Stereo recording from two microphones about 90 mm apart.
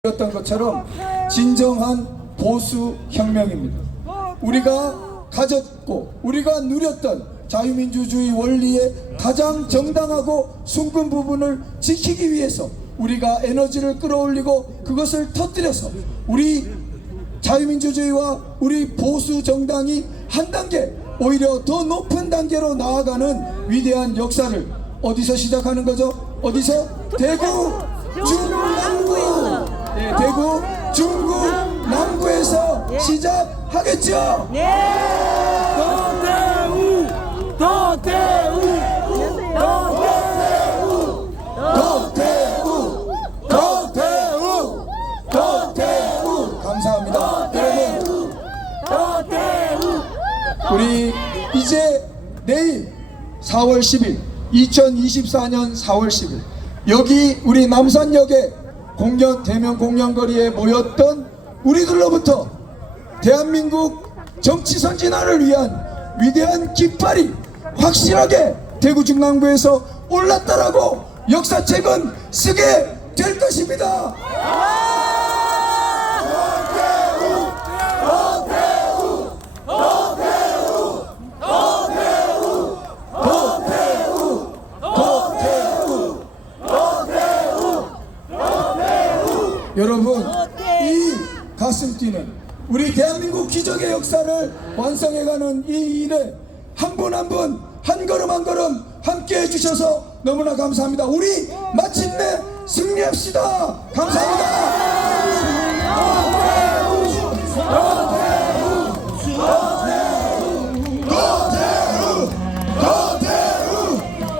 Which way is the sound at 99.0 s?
10° right (ahead or behind).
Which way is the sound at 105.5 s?
15° right (ahead or behind).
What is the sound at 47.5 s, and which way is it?
Crowd, 20° right (ahead or behind).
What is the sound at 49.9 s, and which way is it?
Crowd, 25° right (ahead or behind).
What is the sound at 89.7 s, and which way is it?
A man's voice, 15° left (ahead or behind).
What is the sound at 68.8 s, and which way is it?
Speech, centre (ahead or behind).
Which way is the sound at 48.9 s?
20° right (ahead or behind).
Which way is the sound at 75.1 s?
5° right (ahead or behind).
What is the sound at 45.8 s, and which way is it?
Battle cry, 10° right (ahead or behind).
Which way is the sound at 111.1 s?
10° right (ahead or behind).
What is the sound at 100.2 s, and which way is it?
A man's voice, 10° right (ahead or behind).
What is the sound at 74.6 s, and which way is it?
Crowd, 5° left (ahead or behind).